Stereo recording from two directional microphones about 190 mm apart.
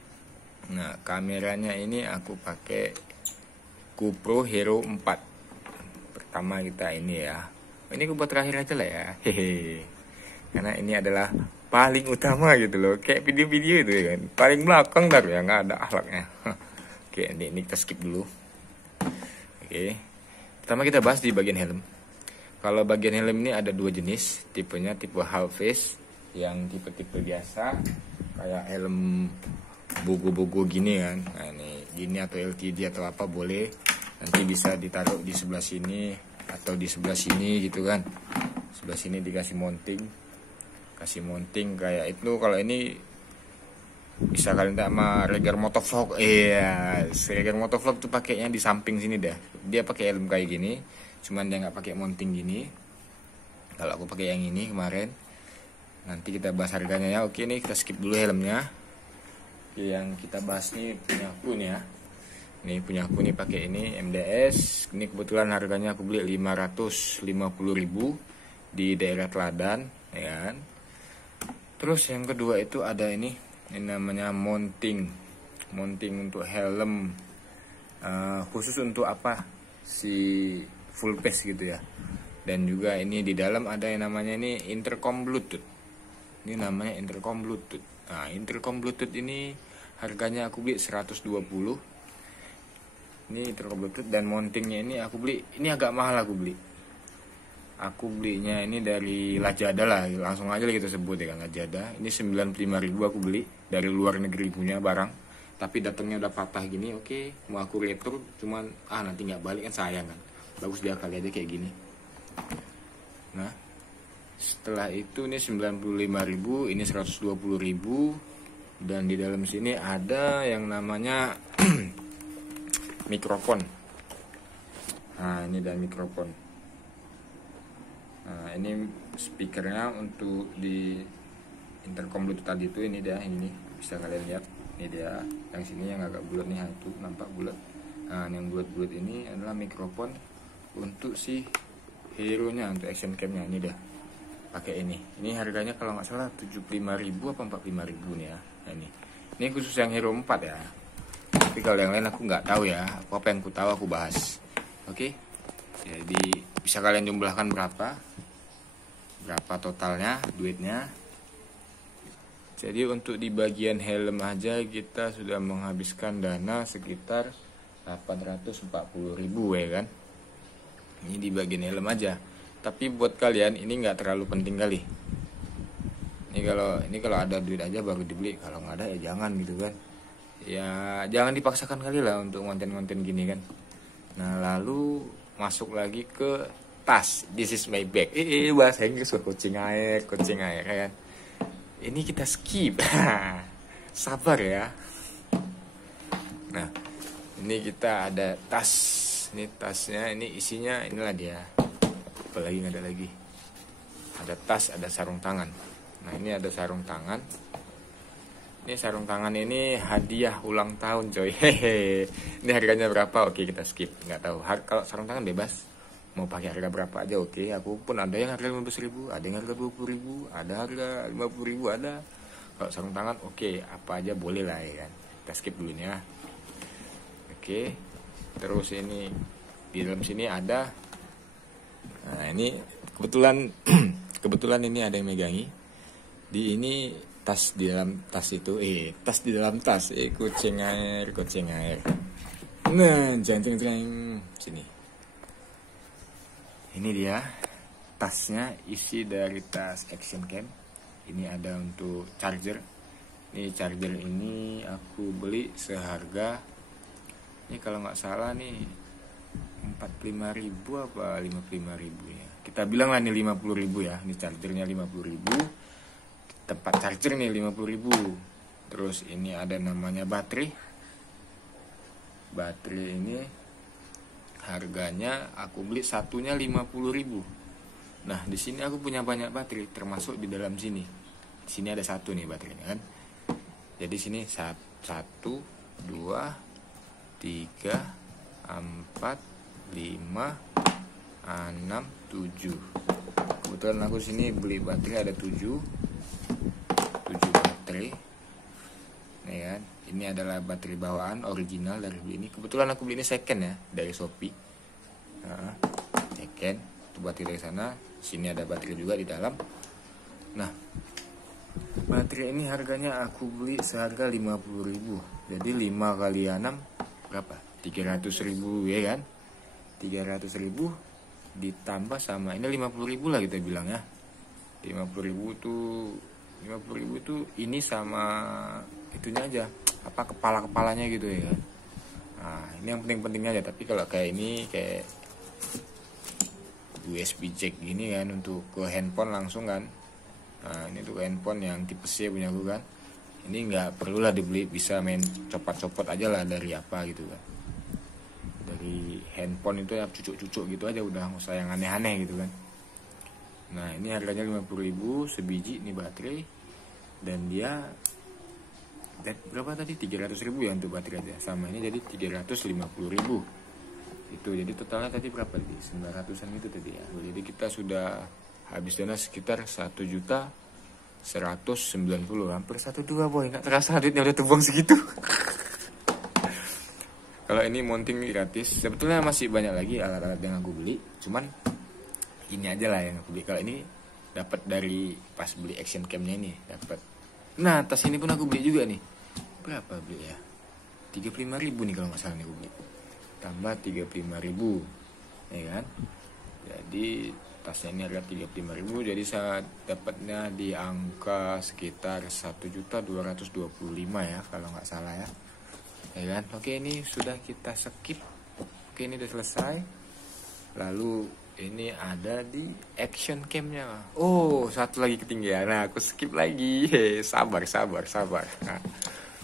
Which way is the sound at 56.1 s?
5° right (ahead or behind).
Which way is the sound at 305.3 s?
10° right (ahead or behind).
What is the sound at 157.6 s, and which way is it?
Speech, 15° left (ahead or behind).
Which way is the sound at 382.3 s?
10° right (ahead or behind).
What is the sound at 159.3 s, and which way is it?
Speech, centre (ahead or behind).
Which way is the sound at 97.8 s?
10° right (ahead or behind).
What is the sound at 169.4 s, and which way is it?
Speech, 10° left (ahead or behind).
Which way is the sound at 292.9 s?
30° right (ahead or behind).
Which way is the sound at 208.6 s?
10° right (ahead or behind).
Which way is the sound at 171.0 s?
Centre (ahead or behind).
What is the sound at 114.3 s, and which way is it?
Speech, 5° right (ahead or behind).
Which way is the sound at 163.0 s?
Centre (ahead or behind).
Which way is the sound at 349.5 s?
10° right (ahead or behind).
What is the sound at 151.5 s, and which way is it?
Speech, 15° right (ahead or behind).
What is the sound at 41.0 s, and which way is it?
Speech, centre (ahead or behind).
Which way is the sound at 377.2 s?
5° right (ahead or behind).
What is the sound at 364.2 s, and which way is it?
Speech, 10° left (ahead or behind).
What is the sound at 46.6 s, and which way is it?
Speech, centre (ahead or behind).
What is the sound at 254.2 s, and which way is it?
Speech, 15° left (ahead or behind).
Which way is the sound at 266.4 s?
5° right (ahead or behind).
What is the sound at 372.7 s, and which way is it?
A man's voice, 15° right (ahead or behind).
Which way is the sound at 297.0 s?
5° right (ahead or behind).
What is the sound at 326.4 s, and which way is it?
Speech, 10° right (ahead or behind).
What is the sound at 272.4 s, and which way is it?
Speech, 15° left (ahead or behind).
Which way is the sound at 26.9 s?
25° right (ahead or behind).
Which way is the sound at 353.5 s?
10° right (ahead or behind).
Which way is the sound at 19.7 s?
5° right (ahead or behind).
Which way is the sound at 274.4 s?
Centre (ahead or behind).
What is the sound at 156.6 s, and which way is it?
Speech, centre (ahead or behind).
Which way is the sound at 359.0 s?
10° right (ahead or behind).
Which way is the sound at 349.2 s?
10° right (ahead or behind).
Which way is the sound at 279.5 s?
Centre (ahead or behind).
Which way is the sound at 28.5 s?
10° right (ahead or behind).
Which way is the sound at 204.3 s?
5° left (ahead or behind).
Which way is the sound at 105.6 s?
Centre (ahead or behind).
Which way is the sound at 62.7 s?
Centre (ahead or behind).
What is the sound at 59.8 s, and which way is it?
Speech, 20° right (ahead or behind).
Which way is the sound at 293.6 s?
15° right (ahead or behind).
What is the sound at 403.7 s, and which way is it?
Speech, 10° right (ahead or behind).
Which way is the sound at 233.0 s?
40° right (ahead or behind).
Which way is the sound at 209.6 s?
10° right (ahead or behind).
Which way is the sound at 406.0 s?
5° right (ahead or behind).